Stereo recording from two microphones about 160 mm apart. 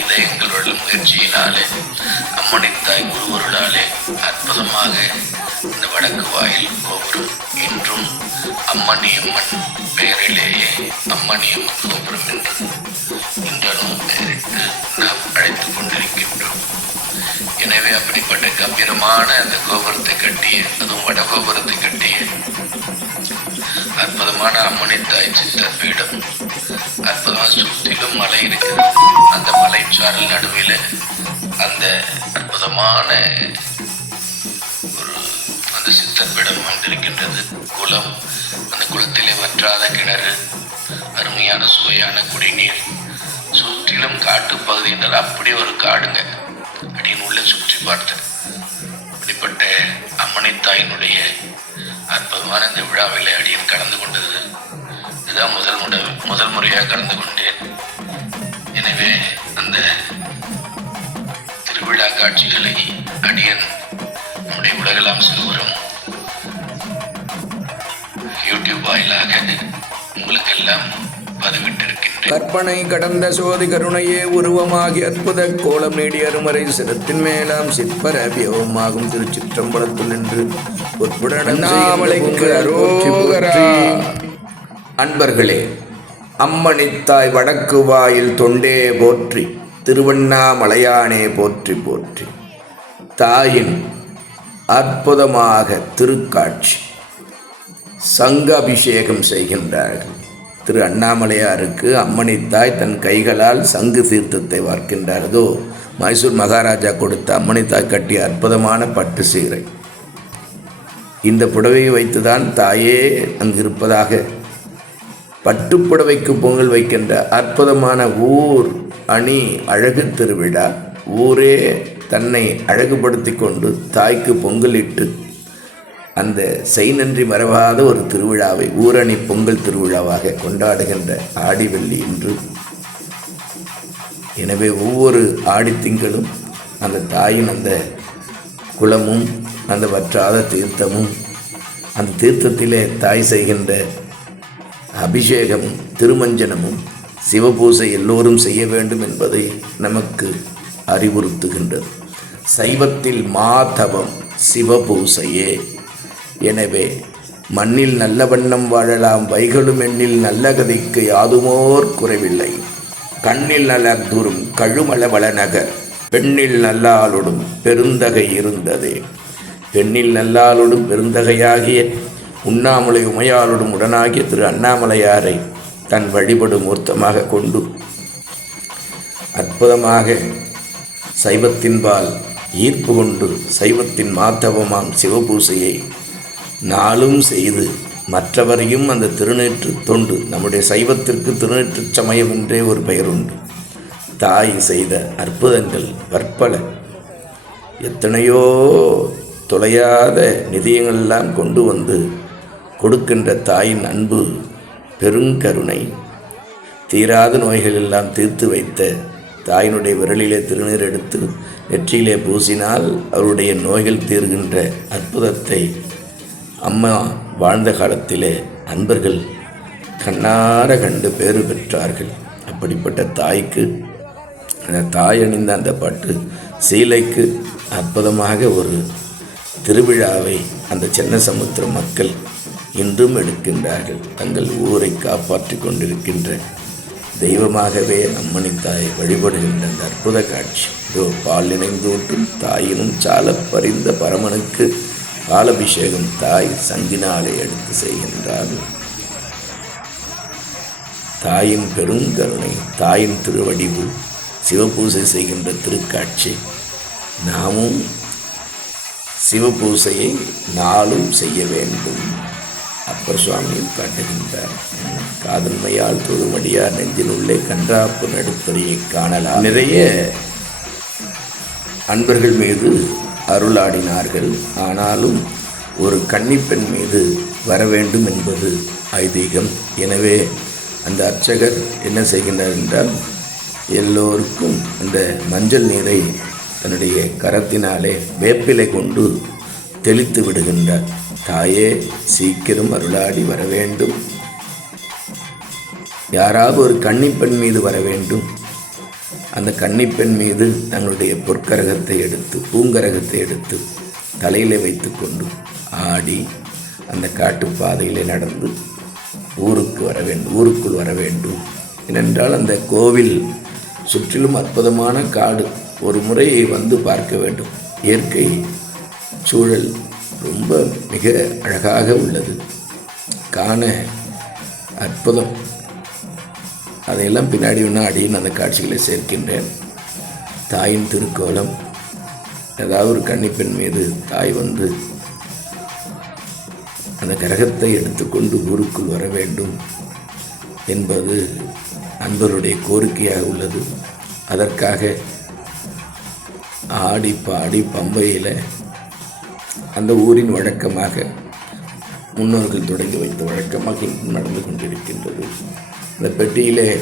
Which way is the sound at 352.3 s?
15° right (ahead or behind).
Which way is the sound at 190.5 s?
15° right (ahead or behind).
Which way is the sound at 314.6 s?
15° right (ahead or behind).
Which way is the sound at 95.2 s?
15° right (ahead or behind).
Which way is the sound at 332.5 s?
15° right (ahead or behind).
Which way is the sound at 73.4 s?
10° right (ahead or behind).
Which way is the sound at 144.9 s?
15° right (ahead or behind).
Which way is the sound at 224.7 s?
10° right (ahead or behind).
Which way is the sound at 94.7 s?
15° right (ahead or behind).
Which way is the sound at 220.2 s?
10° right (ahead or behind).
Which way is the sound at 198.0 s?
10° right (ahead or behind).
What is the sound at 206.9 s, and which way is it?
A man's voice, 10° right (ahead or behind).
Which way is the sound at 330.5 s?
15° right (ahead or behind).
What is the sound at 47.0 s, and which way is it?
Music, 10° right (ahead or behind).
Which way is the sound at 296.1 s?
15° right (ahead or behind).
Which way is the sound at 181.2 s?
15° right (ahead or behind).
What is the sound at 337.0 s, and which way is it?
A man's voice, 15° right (ahead or behind).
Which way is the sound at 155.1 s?
15° right (ahead or behind).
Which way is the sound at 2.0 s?
10° right (ahead or behind).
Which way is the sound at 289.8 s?
15° right (ahead or behind).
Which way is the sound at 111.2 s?
15° right (ahead or behind).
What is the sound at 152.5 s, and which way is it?
A man's voice, 20° right (ahead or behind).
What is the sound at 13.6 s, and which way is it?
Music, 10° right (ahead or behind).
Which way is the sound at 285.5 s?
15° right (ahead or behind).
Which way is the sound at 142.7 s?
15° right (ahead or behind).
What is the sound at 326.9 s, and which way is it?
Speech, 15° right (ahead or behind).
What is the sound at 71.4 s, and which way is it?
Music, 10° right (ahead or behind).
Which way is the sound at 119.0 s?
20° right (ahead or behind).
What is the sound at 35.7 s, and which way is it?
Speech, 10° right (ahead or behind).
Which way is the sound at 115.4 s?
20° right (ahead or behind).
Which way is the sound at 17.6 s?
10° right (ahead or behind).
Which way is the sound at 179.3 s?
15° right (ahead or behind).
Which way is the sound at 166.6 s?
15° right (ahead or behind).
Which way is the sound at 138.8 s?
20° right (ahead or behind).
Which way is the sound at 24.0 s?
10° right (ahead or behind).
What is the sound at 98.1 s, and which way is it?
A man's voice, 15° right (ahead or behind).